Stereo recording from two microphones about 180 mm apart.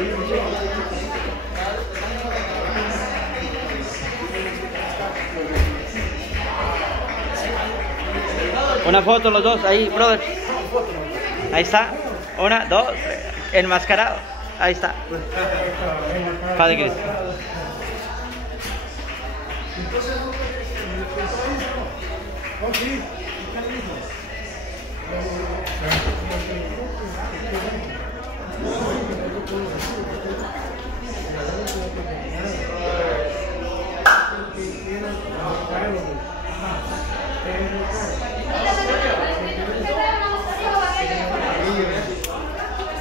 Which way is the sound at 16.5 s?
35° right (ahead or behind).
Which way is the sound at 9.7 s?
25° right (ahead or behind).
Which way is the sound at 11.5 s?
10° right (ahead or behind).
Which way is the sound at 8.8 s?
35° right (ahead or behind).